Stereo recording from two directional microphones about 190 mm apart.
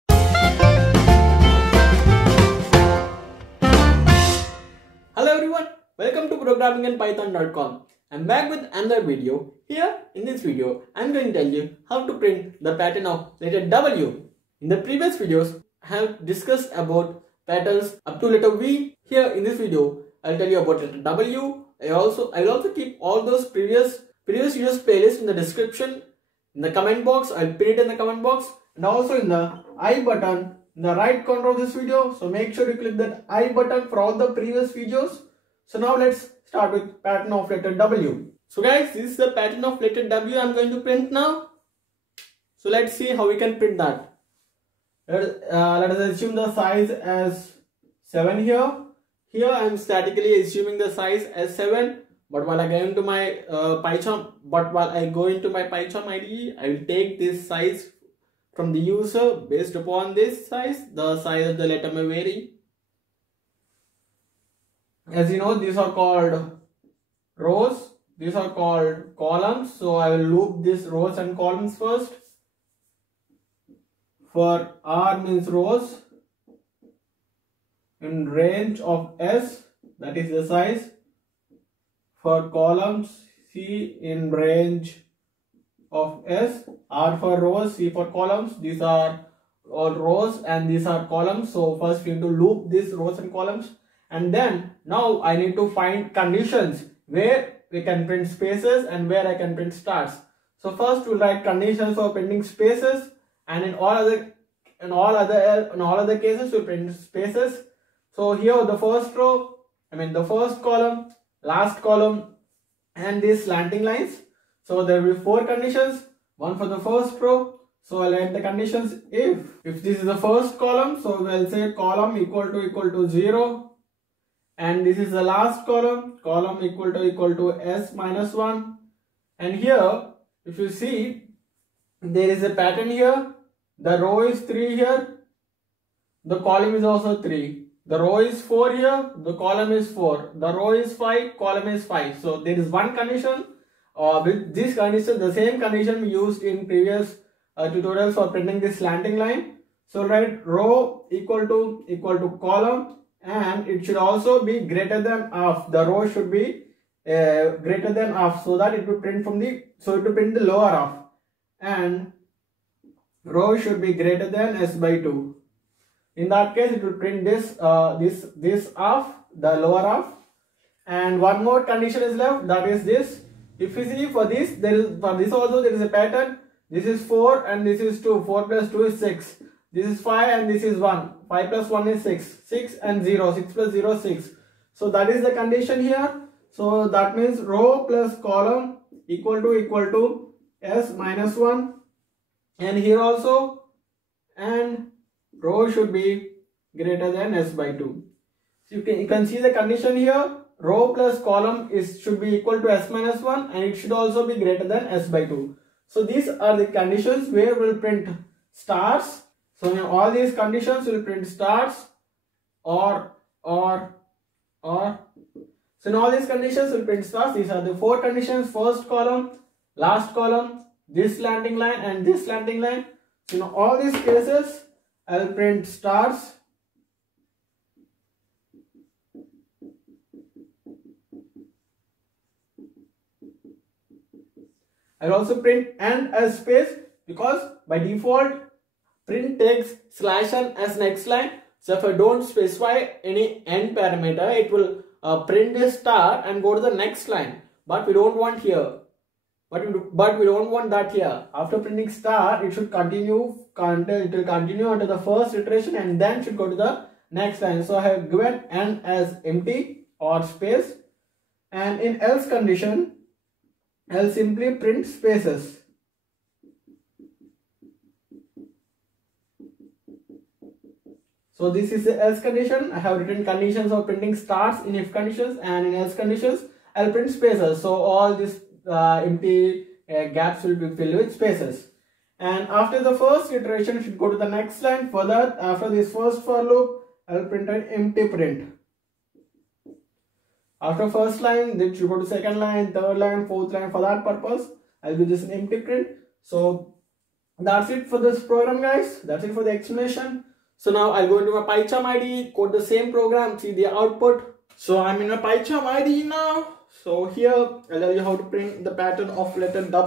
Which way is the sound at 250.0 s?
20° right (ahead or behind).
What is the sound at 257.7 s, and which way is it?
Speech, 15° right (ahead or behind).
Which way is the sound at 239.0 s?
15° right (ahead or behind).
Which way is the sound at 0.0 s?
Centre (ahead or behind).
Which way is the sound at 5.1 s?
20° right (ahead or behind).